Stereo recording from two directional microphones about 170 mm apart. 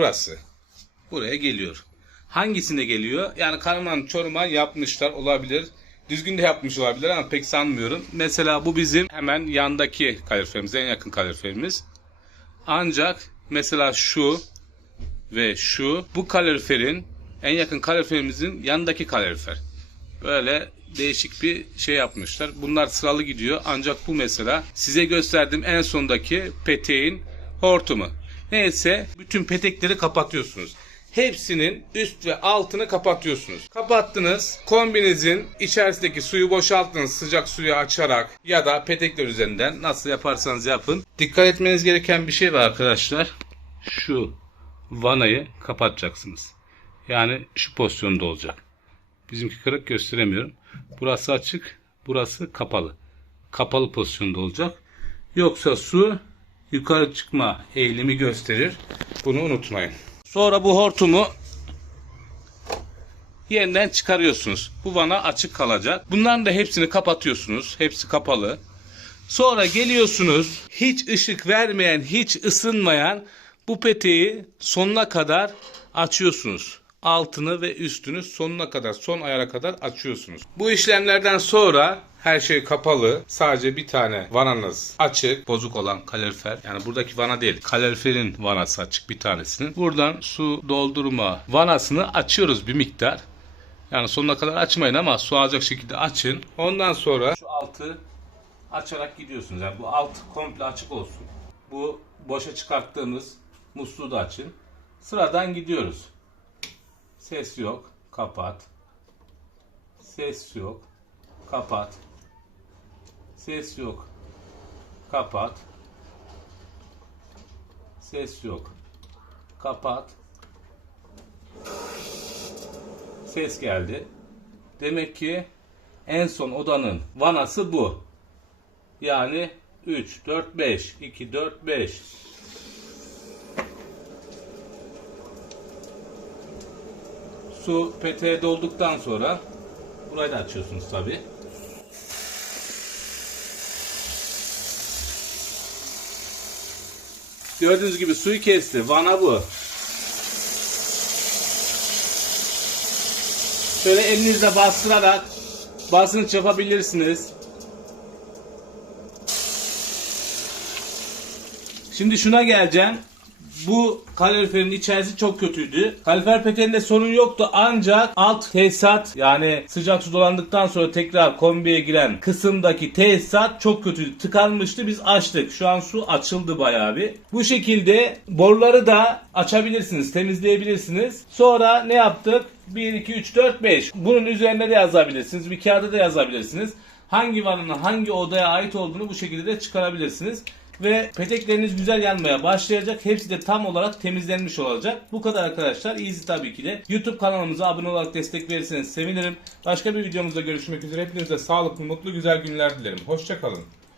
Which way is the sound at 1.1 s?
10° left (ahead or behind).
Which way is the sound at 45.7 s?
10° left (ahead or behind).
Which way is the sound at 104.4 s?
45° right (ahead or behind).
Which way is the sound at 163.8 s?
40° right (ahead or behind).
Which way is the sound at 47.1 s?
10° right (ahead or behind).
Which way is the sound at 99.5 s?
35° right (ahead or behind).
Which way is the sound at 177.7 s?
35° right (ahead or behind).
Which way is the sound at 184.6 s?
30° right (ahead or behind).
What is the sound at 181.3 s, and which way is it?
A man's voice, 35° right (ahead or behind).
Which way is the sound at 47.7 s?
10° left (ahead or behind).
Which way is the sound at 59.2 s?
5° left (ahead or behind).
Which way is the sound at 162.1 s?
80° right.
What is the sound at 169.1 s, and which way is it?
Speech, 25° right (ahead or behind).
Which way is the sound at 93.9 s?
10° left (ahead or behind).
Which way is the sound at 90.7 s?
10° left (ahead or behind).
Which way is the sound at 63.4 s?
5° left (ahead or behind).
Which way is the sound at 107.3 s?
50° right (ahead or behind).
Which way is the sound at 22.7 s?
10° left (ahead or behind).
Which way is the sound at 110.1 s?
50° right (ahead or behind).